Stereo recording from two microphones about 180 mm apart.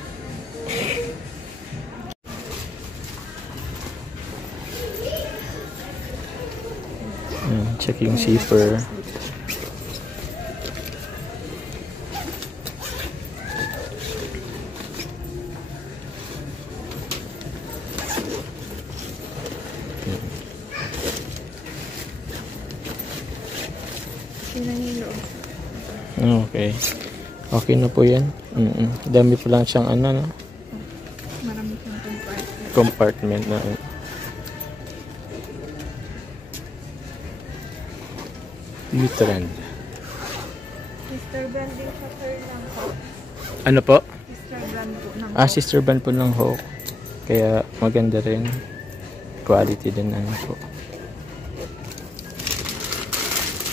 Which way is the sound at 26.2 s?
5° right (ahead or behind).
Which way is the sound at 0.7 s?
40° right (ahead or behind).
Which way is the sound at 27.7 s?
20° right (ahead or behind).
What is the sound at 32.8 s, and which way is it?
Speech, 5° right (ahead or behind).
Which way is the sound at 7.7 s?
15° right (ahead or behind).